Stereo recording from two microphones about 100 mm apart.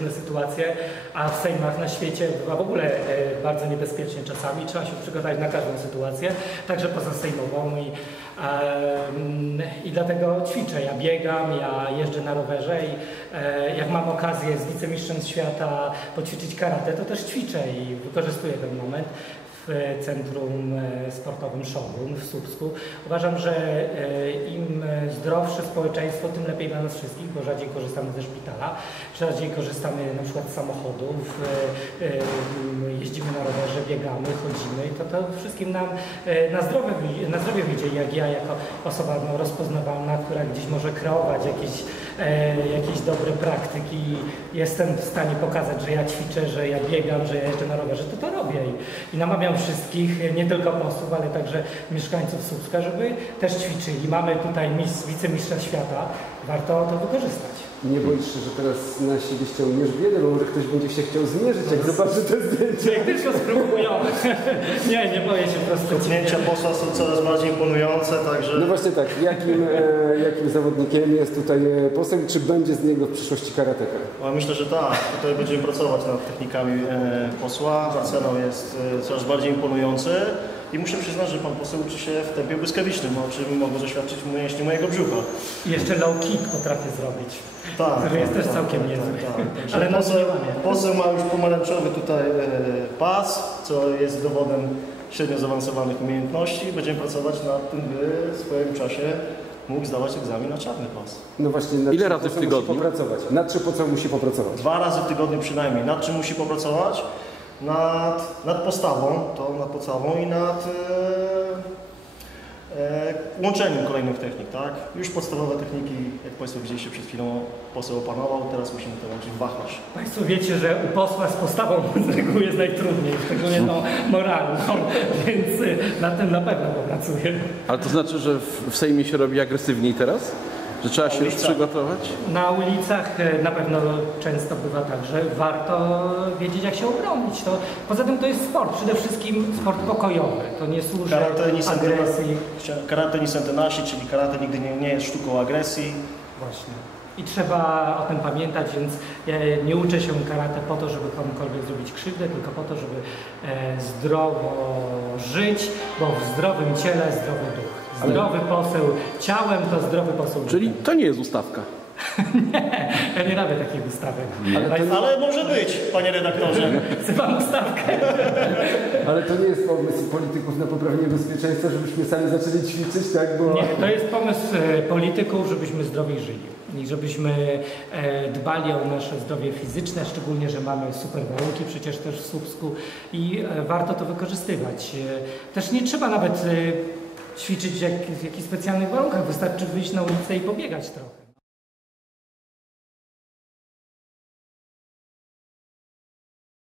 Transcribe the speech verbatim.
sytuacje, a w sejmach na świecie bywa w ogóle bardzo niebezpiecznie czasami. Trzeba się przygotować na każdą sytuację, także pozasejmową i, um, i dlatego ćwiczę. Ja biegam, ja jeżdżę na rowerze i e, jak mam okazję z wicemistrzem świata poćwiczyć karate, to też ćwiczę i wykorzystuję ten moment w Centrum Sportowym Shogun w Słupsku. Uważam, że im zdrowsze społeczeństwo, tym lepiej dla nas wszystkich, bo rzadziej korzystamy ze szpitala, rzadziej korzystamy na przykład z samochodów, jeździmy na rowerze, biegamy, chodzimy. To, to wszystkim nam na zdrowie, na zdrowie wyjdzie, jak ja jako osoba no, rozpoznawalna, która gdzieś może kreować jakieś, jakieś dobre praktyki, jestem w stanie pokazać, że ja ćwiczę, że ja biegam, że ja jeżdżę na rowerze, to to robię. I, i namawiam wszystkich, nie tylko posłów, ale także mieszkańców Słupska, żeby też ćwiczyli. Mamy tutaj mis, wicemistrza świata, warto to wykorzystać. Nie boisz się, że teraz na siebie ściągniesz biedę, bo może ktoś będzie się chciał zmierzyć, jak zobaczy te zdjęcia. Jak tylko spróbują. Nie, nie boję się po prostu. Zdjęcia posła są coraz bardziej imponujące, także... No właśnie tak, jakim, e, jakim zawodnikiem jest tutaj poseł, czy będzie z niego w przyszłości karateka? No, myślę, że tak. Tutaj będziemy pracować nad technikami e, posła. Arsenał jest e, coraz bardziej imponujący. I muszę przyznać, że pan poseł uczy się w tempie błyskawicznym, o czym mogło zaświadczyć mięśnie mojego brzucha. I jeszcze low kick potrafię zrobić, tak, który jest tak, też całkiem tak, niezły. Tak, tak. Ale poseł, poseł ma już pomarańczowy tutaj e, pas, co jest dowodem średnio zaawansowanych umiejętności. Będziemy pracować nad tym, by w swoim czasie mógł zdawać egzamin na czarny pas. No właśnie, nad ile razy w tygodniu? Musi popracować? Nad czym poseł musi popracować? Dwa razy w tygodniu przynajmniej. Nad czym musi popracować? Nad, nad postawą, to nad podstawą i nad e, e, łączeniem kolejnych technik, tak? Już podstawowe techniki, jak Państwo widzieliście przed chwilą, poseł opanował, teraz musimy to łączyć w wachlarz. Państwo wiecie, że u posła z postawą z reguły jest najtrudniej, szczególnie tą moralną, więc nad tym na pewno popracuję. Ale to znaczy, że w, w Sejmie się robi agresywniej teraz? Że trzeba się już przygotować? Na ulicach na pewno często bywa tak, że warto wiedzieć, jak się obronić. To, poza tym to jest sport, przede wszystkim sport pokojowy. To nie służy agresji. Karate Nisentenashi, czyli karate nigdy nie, nie jest sztuką agresji. Właśnie. I trzeba o tym pamiętać, więc ja nie uczę się karate po to, żeby komukolwiek zrobić krzywdę, tylko po to, żeby e, zdrowo żyć, bo w zdrowym ciele zdrowy duch. Zdrowy poseł ciałem to zdrowy poseł. Czyli to nie jest ustawka. Nie, ja nie robię takich ustawek. Ale, ale może być, panie redaktorze. Chcę pan ustawkę. Ale to nie jest pomysł polityków na poprawienie bezpieczeństwa, żebyśmy sami zaczęli ćwiczyć, tak? Bo... Nie, to jest pomysł polityków, żebyśmy zdrowiej żyli. I żebyśmy dbali o nasze zdrowie fizyczne, szczególnie, że mamy super warunki przecież też w Słupsku i warto to wykorzystywać. Też nie trzeba nawet ćwiczyć w, jak, w jakichś specjalnych warunkach, wystarczy wyjść na ulicę i pobiegać trochę.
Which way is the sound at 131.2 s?
10° left (ahead or behind).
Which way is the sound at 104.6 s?
5° left (ahead or behind).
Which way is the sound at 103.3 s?
35° right (ahead or behind).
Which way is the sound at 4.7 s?
5° right (ahead or behind).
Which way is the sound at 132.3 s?
5° right (ahead or behind).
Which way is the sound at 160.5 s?
5° left (ahead or behind).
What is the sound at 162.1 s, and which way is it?
Speech, 5° right (ahead or behind).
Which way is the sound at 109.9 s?
5° left (ahead or behind).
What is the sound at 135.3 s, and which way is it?
A man's voice, 5° right (ahead or behind).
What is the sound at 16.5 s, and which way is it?
A man's voice, 10° right (ahead or behind).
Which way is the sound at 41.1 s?
5° right (ahead or behind).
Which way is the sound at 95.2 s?
5° left (ahead or behind).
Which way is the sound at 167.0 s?
10° right (ahead or behind).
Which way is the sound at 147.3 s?
10° right (ahead or behind).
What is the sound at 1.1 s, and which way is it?
A man's voice, 5° right (ahead or behind).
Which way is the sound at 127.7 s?
5° left (ahead or behind).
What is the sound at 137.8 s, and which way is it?
Speech, 10° right (ahead or behind).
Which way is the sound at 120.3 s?
10° right (ahead or behind).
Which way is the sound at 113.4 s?
5° left (ahead or behind).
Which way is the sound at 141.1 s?
5° left (ahead or behind).